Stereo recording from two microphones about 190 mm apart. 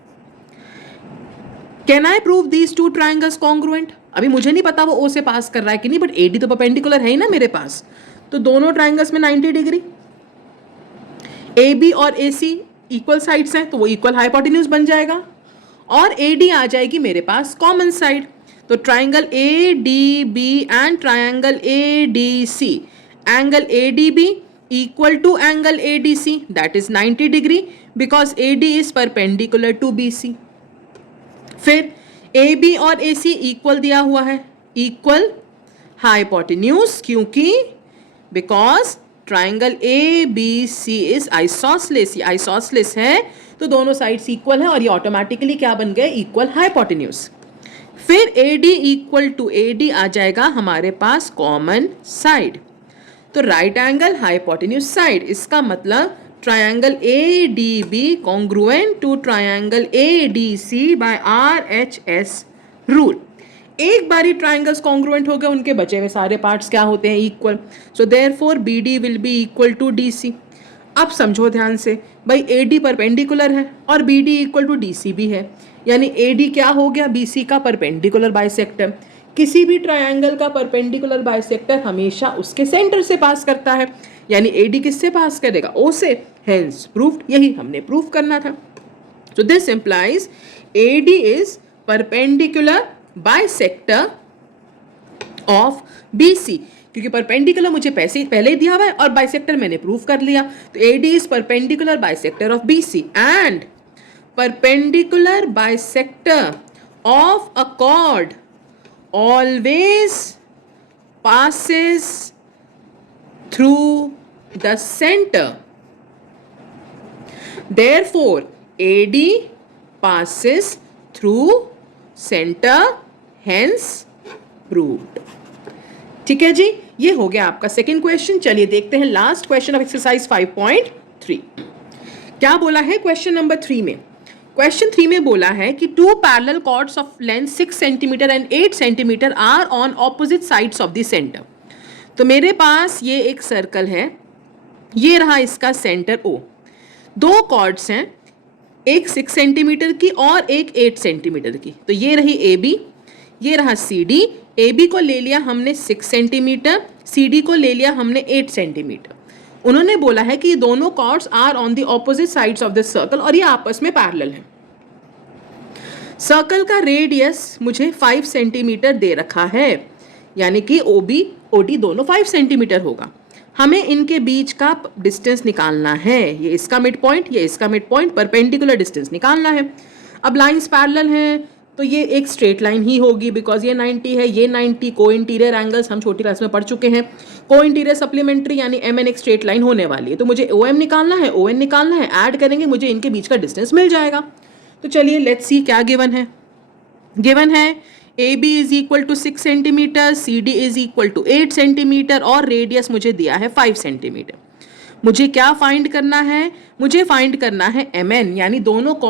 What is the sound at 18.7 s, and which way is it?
A woman's voice, 70° right (ahead or behind).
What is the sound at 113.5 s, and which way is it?
A woman's voice, 60° right (ahead or behind).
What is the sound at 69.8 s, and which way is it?
A woman's voice, 65° right (ahead or behind).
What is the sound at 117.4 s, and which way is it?
A woman's voice, 60° right (ahead or behind).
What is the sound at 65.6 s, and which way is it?
A woman's voice, 35° right (ahead or behind).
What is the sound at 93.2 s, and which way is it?
A woman's voice, 60° right (ahead or behind).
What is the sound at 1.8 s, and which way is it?
A woman's voice, 55° right (ahead or behind).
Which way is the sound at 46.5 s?
45° right (ahead or behind).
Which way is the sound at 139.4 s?
60° right (ahead or behind).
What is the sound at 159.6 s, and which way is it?
Speech, 65° right (ahead or behind).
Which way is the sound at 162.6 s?
55° right (ahead or behind).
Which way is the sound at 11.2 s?
60° right (ahead or behind).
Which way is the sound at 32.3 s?
65° right (ahead or behind).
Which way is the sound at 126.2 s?
40° right (ahead or behind).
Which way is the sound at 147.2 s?
65° right (ahead or behind).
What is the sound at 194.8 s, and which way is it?
A woman's voice, 35° right (ahead or behind).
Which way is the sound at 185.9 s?
65° right (ahead or behind).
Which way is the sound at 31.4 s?
70° right (ahead or behind).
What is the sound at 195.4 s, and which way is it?
A woman's voice, 50° right (ahead or behind).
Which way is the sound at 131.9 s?
55° right (ahead or behind).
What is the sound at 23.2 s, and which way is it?
A woman's voice, 65° right (ahead or behind).